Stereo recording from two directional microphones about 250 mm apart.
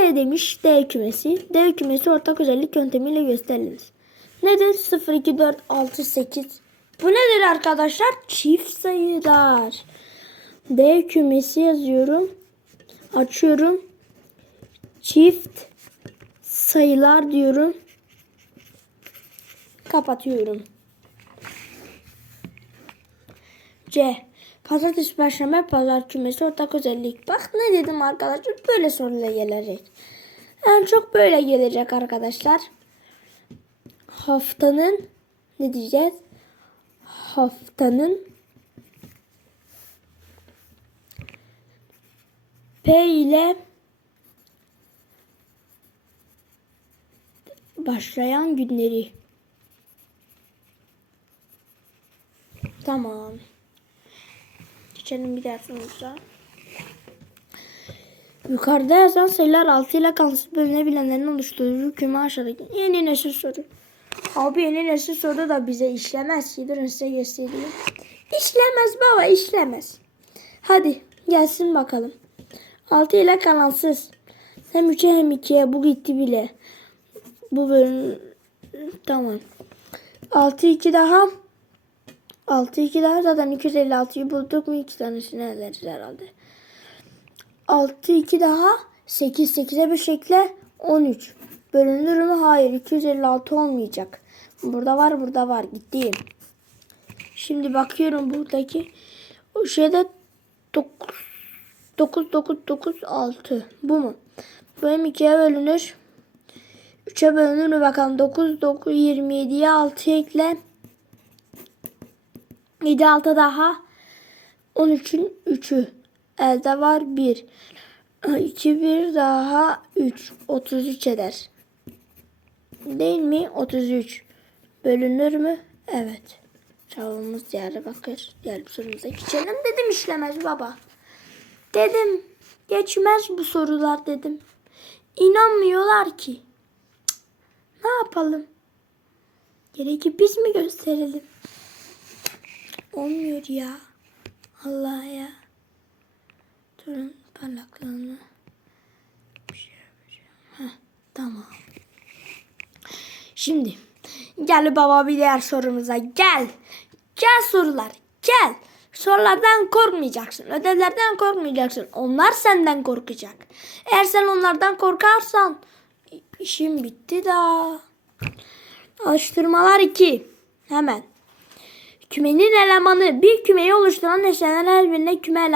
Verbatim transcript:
Ne demiş? D kümesi. D kümesi ortak özellik yöntemiyle gösterilir. Nedir? sıfır, iki, dört, altı, sekiz. Bu nedir arkadaşlar? Çift sayılar. D kümesi yazıyorum. Açıyorum. Çift sayılar diyorum. Kapatıyorum. C. Pazartesi, perşembe, pazar kümesi ortak özellik. Bak ne dedim arkadaşlar? Böyle sorular gelecek. En çok böyle gelecek arkadaşlar. Haftanın ne diyeceğiz? Haftanın P ile başlayan günleri. Tamam. Geçelim bir dersimize. Yukarıda yazan sayılar altı ile kalıtsız bölünebilenlerin oluşturduğu küme aşağıdaki yeni nesil soru. Abi yeni nesil soru da bize işlemez ki. Durun size göstereyim. İşlemez baba, işlemez. Hadi gelsin bakalım. altı ile kalıtsız. Hem üçe hem ikiye bu gitti bile. Bu bölüm tamam. altı iki daha. altı iki daha zaten iki yüz elli altıyı bulduk mu iki tanesini ederiz herhalde. altı iki daha sekiz sekize bir şekilde on üç. Bölünür mü? Hayır. iki yüz elli altı olmayacak. Burada var, burada var. Gitti. Şimdi bakıyorum buradaki o şeyde dokuz dokuz dokuz altı. Bu mu? Bu hem ikiye bölünür. üçe bölünür mü bakalım. dokuz dokuz yirmi yediye altı ekle. yedi altı daha on üçün üçü. Elde var bir. iki bir daha üç. otuz üç eder. Değil mi? otuz üç. Bölünür mü? Evet. Cevabımız Diyarbakır. Diğer sorumuza geçelim. Dedim işlemez baba. Dedim. Geçmez bu sorular dedim. İnanmıyorlar ki. Cık. Ne yapalım? Gerekli biz mi gösterelim? Olmuyor ya. Allah ya. Durun parlaklığını. Bir şey yapacağım. Heh, tamam. Şimdi gel baba bir diğer sorumuza. Gel. Gel sorular. Gel. Sorulardan korkmayacaksın. Ödevlerden korkmayacaksın. Onlar senden korkacak. Eğer sen onlardan korkarsan işim bitti daha. Alıştırmalar iki. Hemen. Kümenin elemanı bir kümeyi oluşturan nesneler her birine küme elemanı.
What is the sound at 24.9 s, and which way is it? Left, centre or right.
A woman's voice, centre.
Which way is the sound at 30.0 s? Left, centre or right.
Left.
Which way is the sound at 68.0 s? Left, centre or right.
Centre.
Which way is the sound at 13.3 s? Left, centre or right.
Left.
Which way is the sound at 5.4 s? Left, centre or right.
Left.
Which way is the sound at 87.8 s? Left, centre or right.
Centre.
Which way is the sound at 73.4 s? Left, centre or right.
Left.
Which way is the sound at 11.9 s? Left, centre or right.
Left.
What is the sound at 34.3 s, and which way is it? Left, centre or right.
Speech, left.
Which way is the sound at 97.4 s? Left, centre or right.
Centre.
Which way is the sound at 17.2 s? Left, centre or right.
Left.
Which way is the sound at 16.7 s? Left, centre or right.
Left.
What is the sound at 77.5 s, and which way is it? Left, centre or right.
Speech, left.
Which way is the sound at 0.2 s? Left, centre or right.
Left.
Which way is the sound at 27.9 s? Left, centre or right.
Left.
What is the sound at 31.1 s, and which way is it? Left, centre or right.
Speech, centre.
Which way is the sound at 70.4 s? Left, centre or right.
Left.